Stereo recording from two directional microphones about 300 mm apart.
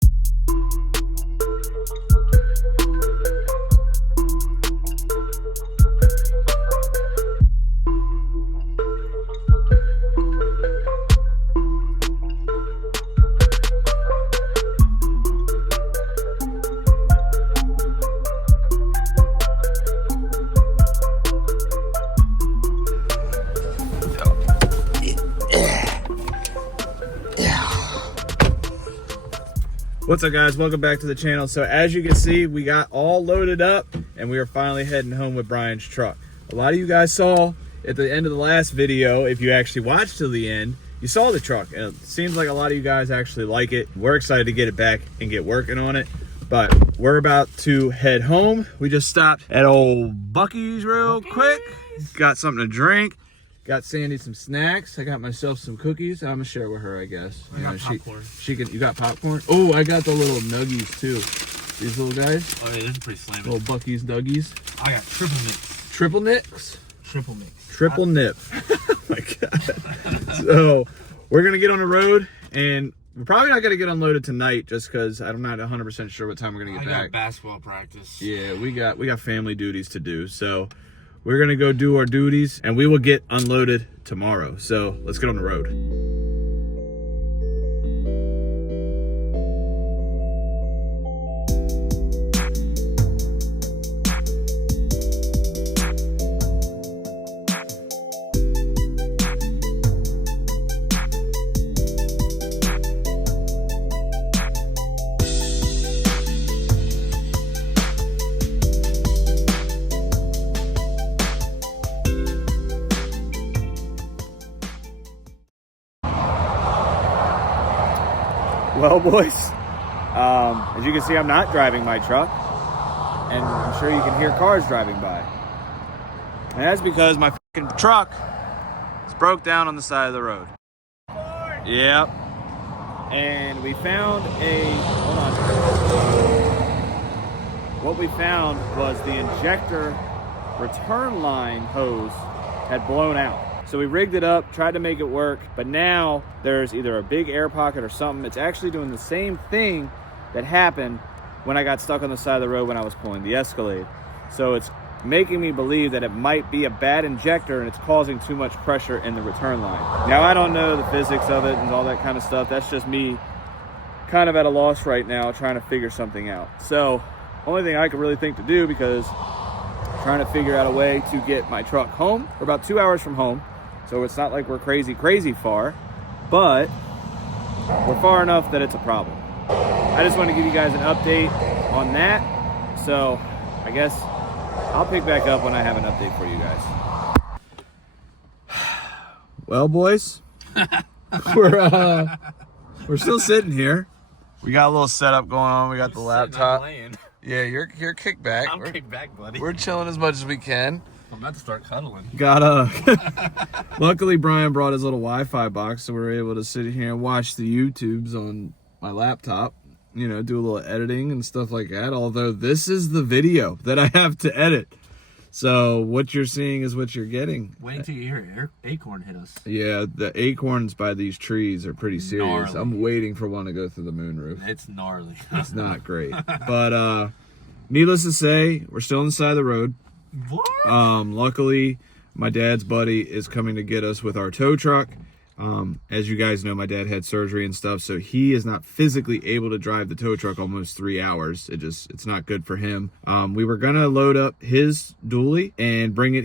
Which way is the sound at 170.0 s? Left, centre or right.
Centre.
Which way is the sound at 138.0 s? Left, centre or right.
Centre.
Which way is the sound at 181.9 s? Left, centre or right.
Centre.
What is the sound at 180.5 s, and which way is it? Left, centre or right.
Speech, centre.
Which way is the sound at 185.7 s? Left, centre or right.
Right.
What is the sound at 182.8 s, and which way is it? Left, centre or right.
Speech, centre.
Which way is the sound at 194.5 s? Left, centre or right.
Right.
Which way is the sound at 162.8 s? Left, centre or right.
Centre.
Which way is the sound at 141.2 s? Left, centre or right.
Centre.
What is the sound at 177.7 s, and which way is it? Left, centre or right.
Speech, right.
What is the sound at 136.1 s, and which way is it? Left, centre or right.
Vehicle, right.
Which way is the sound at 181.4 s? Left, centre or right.
Right.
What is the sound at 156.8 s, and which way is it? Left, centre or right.
Speech, centre.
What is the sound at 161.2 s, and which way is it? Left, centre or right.
Speech, right.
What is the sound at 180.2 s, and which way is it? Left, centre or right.
Speech, right.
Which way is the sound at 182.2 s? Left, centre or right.
Right.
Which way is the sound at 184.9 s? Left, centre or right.
Centre.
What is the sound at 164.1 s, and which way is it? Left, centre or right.
Speech, centre.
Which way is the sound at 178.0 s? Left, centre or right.
Centre.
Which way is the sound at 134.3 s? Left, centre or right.
Left.